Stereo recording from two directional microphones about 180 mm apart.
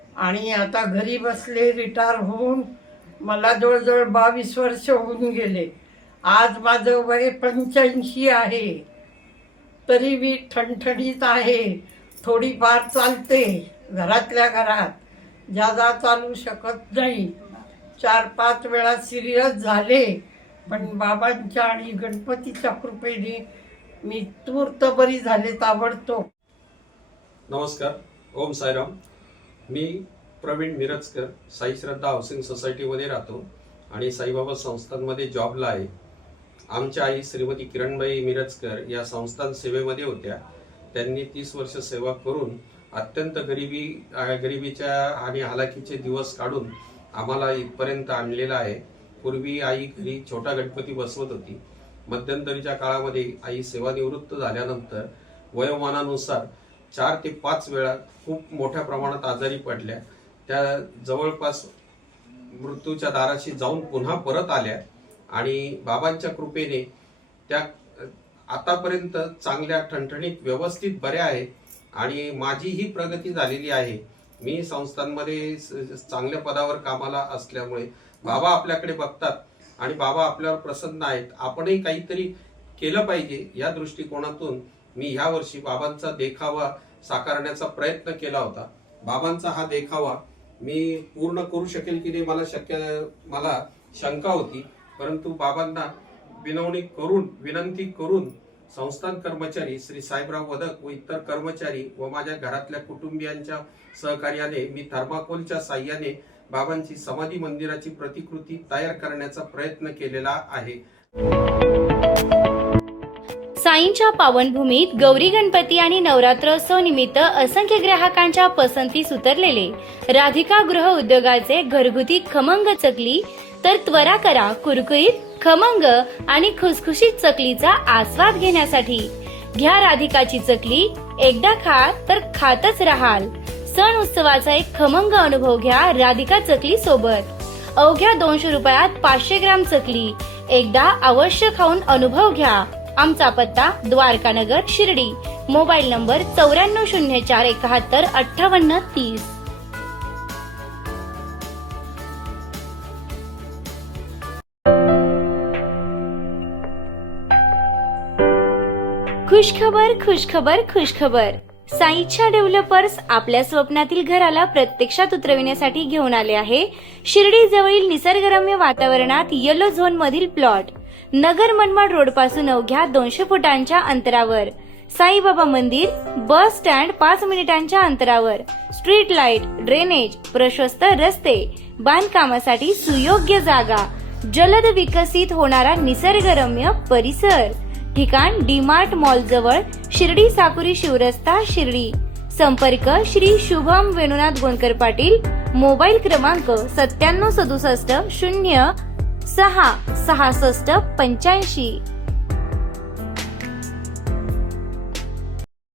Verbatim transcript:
आणि आता घरी बसले रिटायर होऊन मला जवळजवळ बावीस वर्ष होऊन गेले. आज माझं वय पंच्याऐंशी आहे, तरी मी ठणठणीत आहे. थोडीफार चालते घरातल्या घरात, जादा चालू शकत नाही. चार पाच वेळा सिरियस झाले, पण बाबांच्या आणि गणपतीच्या कृपेने मी तूर्त बरी झाले ताबडतोब. नमस्कार, ओम साईराम. मी प्रवीण मिरजकर साई श्रद्धा हाऊसिंग सोसायटीमध्ये राहतो आणि साईबाबा संस्थांमध्ये जॉबला आहे. आमच्या आई श्रीमती किरणबाई मिरजकर या संस्थान सेवेमध्ये होत्या. त्यांनी तीस वर्ष सेवा करून अत्यंत गरिबी गरिबीच्या आणि हालाकीचे दिवस काढून आम्हाला इथपर्यंत आणलेला आहे. पूर्वी आई घरी छोटा गणपती बसवत होती. मध्यंतरीच्या काळामध्ये आई सेवानिवृत्त झाल्यानंतर वयोमानानुसार चार ते पाच वेळा खूप मोठ्या प्रमाणात आजारी पडल्या. त्या जवळपास मृत्यूच्या दाराशी जाऊन पुन्हा परत आल्या आणि बाबांच्या कृपेने त्या आतापर्यंत चांगल्या ठणठणीत व्यवस्थित बऱ्या आहेत आणि माझीही प्रगती झालेली आहे. मी संस्थांमध्ये चांगल्या पदावर कामाला असल्यामुळे बाबा आपल्याकडे बघतात आणि बाबा आपल्यावर प्रसन्न आहेत. आपणही काहीतरी केलं पाहिजे या दृष्टिकोनातून मी ह्या वर्षी बाबांचा देखावा साकारण्याचा प्रयत्न केला होता. बाबांचा हा देखावा मी पूर्ण करू शकेल की नाही मला शक्य मला शंका होती, परंतु बाबांना विनवणी करून विनंती करून संस्थान कर्मचारी श्री साहेबराव वदक व इतर कर्मचारी व माझ्या घरातल्या कुटुंबियांच्या सहकार्याने मी थर्माकोलच्या साह्याने बाबांची समाधी मंदिराची प्रतिकृती तयार करण्याचा प्रयत्न केलेला आहे. साईंच्या पावनभूमीत गौरी गणपती आणि नवरात्रोत्सव निमित्त असंख्य ग्राहकांच्या पसंतीस उतरलेले राधिका गृह उद्योगाचे घरगुती खमंग चकली, तर त्वरा करा कुरकुरीत, खमंग आणि खुसखुशीत चकलीचा आस्वाद घेण्यासाठी. घ्या राधिकाची चकली, एकदा खा तर खातच राहाल. सण उत्सवाचा एक खमंग अनुभव घ्या राधिका चकली सोबत. अवघ्या दोनशे रुपयात पाचशे ग्राम चकली एकदा अवश्य खाऊन अनुभव घ्या. आमचा पत्ता द्वारकानगर शिर्डी. मोबाईल नंबर चौऱ्याण्णव शून्य चार एकाहत्तर अठ्ठावन्न तीस. खुशखबर खुशखबर खुशखबर. साईच्या डेव्हलपर्स आपल्या स्वप्नातील घराला प्रत्यक्षात उतरविण्यासाठी घेऊन आले आहे शिर्डी जवळील निसर्गरम्य वातावरणात येलो झोन मधील प्लॉट. नगर मनमाड रोड पासून अवघ्या दोनशे फुटांच्या अंतरावर. साईबाबा मंदिर, बस स्टँड पाच मिनिटांच्या अंतरावर. स्ट्रीट लाईट, ड्रेनेज, प्रशस्त रस्ते, बांधकामासाठी सुयोग्य जागा, जलद विकसित होणारा निसर्गरम्य परिसर. ठिकाण डीमार्ट मॉल जवळ, शिर्डी साकुरी शिवरस्ता शिर्डी. संपर्क श्री शुभम वेणुनाथ गोंदकर पाटील. मोबाईल क्रमांक सत्त्याण्णव सदुसष्ट शून्य सहा सहासष्ट पंच्याऐंशी.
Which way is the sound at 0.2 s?
25° left (ahead or behind).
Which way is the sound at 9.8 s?
30° left (ahead or behind).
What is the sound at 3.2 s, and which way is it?
A man's voice, 25° left (ahead or behind).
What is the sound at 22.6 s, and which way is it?
A man's voice, 25° left (ahead or behind).